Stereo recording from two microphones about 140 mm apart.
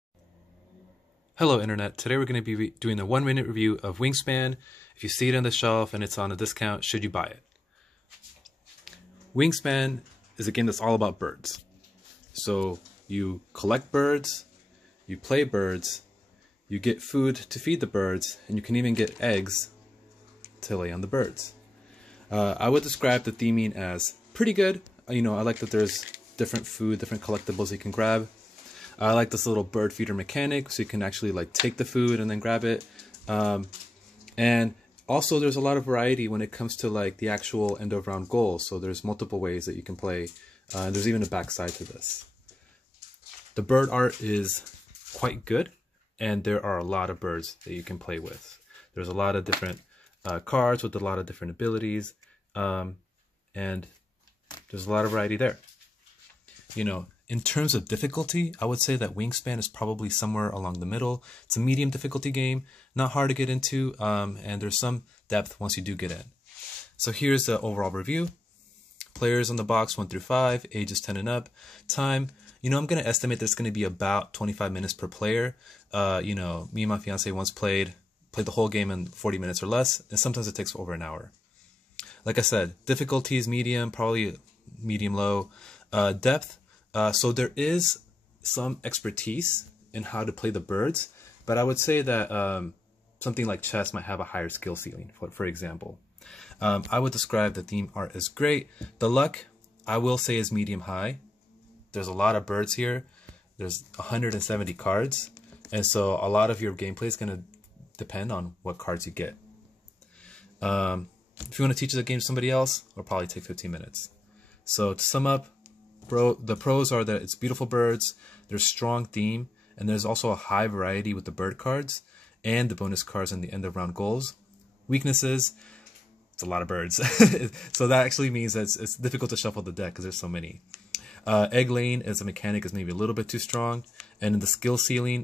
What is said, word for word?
Hello Internet, today we're going to be doing a one minute review of Wingspan. If you see it on the shelf and it's on a discount, should you buy it? Wingspan is a game that's all about birds. So you collect birds, you play birds, you get food to feed the birds, and you can even get eggs to lay on the birds. Uh, I would describe the theming as pretty good. You know, I like that there's different food, different collectibles you can grab. I like this little bird feeder mechanic, so you can actually like take the food and then grab it. Um, and also there's a lot of variety when it comes to like the actual end of round goals. So there's multiple ways that you can play. Uh, there's even a backside to this. The bird art is quite good, and there are a lot of birds that you can play with. There's a lot of different uh, cards with a lot of different abilities, um, and there's a lot of variety there. You know, in terms of difficulty, I would say that Wingspan is probably somewhere along the middle. It's a medium difficulty game, not hard to get into, um, and there's some depth once you do get in. So here's the overall review. Players on the box one through five, ages ten and up. Time, you know, I'm going to estimate that it's going to be about twenty-five minutes per player. Uh, you know, me and my fiance once played, played the whole game in forty minutes or less, and sometimes it takes over an hour. Like I said, difficulty is medium, probably medium low. Uh, depth, Uh, so there is some expertise in how to play the birds, but I would say that um, something like chess might have a higher skill ceiling, for, for example. Um, I would describe the theme art as great. The luck, I will say, is medium-high. There's a lot of birds here. There's one hundred seventy cards, and so a lot of your gameplay is going to depend on what cards you get. Um, if you want to teach the game to somebody else, it'll probably take fifteen minutes. So to sum up, Bro, the pros are that it's beautiful birds, there's strong theme, and there's also a high variety with the bird cards and the bonus cards and the end of round goals. Weaknesses, it's a lot of birds. So that actually means that it's, it's difficult to shuffle the deck because there's so many. Uh, egg laying as a mechanic is maybe a little bit too strong, and in the skill ceiling,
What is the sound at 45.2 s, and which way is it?
Speech, 5° left (ahead or behind).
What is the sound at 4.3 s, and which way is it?
Speech, 20° left (ahead or behind).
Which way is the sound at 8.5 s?
Centre (ahead or behind).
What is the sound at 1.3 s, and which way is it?
Speech, centre (ahead or behind).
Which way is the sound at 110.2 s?
5° left (ahead or behind).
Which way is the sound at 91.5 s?
20° left (ahead or behind).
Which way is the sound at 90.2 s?
10° left (ahead or behind).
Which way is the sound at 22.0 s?
5° left (ahead or behind).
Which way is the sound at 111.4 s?
5° left (ahead or behind).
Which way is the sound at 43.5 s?
5° left (ahead or behind).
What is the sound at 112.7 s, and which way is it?
Speech, 5° left (ahead or behind).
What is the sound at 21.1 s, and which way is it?
Speech, 20° left (ahead or behind).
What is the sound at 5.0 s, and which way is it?
Speech, centre (ahead or behind).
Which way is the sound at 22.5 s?
5° left (ahead or behind).